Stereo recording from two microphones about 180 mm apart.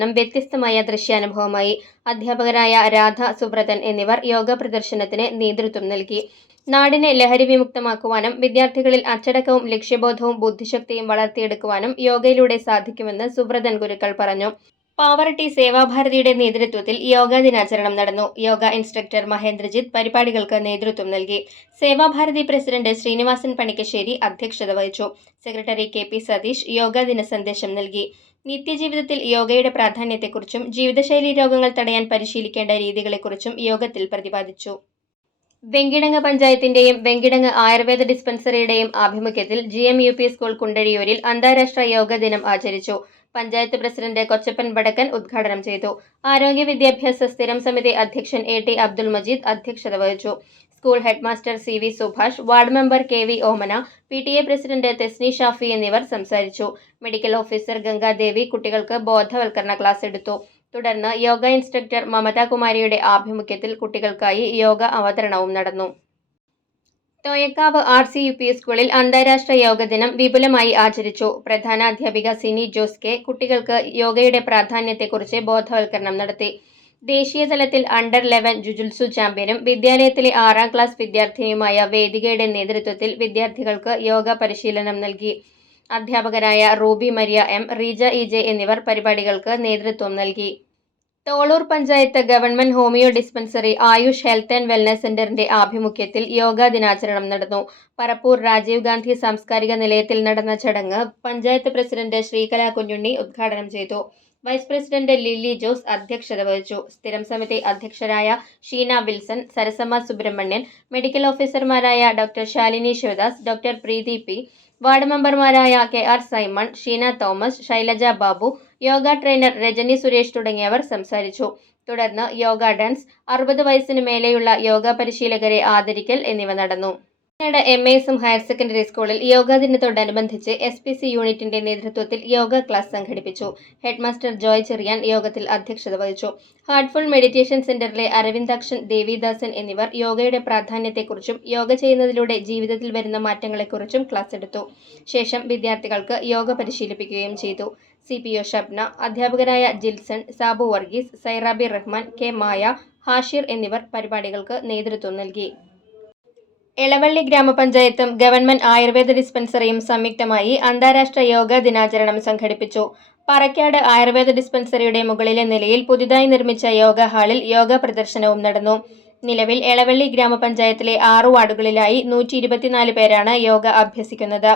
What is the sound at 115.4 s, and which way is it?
A woman's voice, 35° left (ahead or behind).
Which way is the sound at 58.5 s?
35° left (ahead or behind).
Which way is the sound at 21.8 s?
40° left (ahead or behind).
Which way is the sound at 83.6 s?
10° right (ahead or behind).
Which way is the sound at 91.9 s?
35° left (ahead or behind).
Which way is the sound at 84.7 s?
35° left (ahead or behind).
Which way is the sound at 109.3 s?
35° left (ahead or behind).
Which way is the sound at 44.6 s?
35° left (ahead or behind).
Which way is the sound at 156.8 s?
35° left (ahead or behind).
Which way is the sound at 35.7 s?
35° left (ahead or behind).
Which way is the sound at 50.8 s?
35° left (ahead or behind).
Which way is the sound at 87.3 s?
35° left (ahead or behind).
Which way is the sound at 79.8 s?
35° left (ahead or behind).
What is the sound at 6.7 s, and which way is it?
A woman's voice, 35° left (ahead or behind).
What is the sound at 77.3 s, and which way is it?
A woman's voice, 35° left (ahead or behind).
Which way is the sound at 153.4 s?
35° left (ahead or behind).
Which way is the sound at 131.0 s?
35° left (ahead or behind).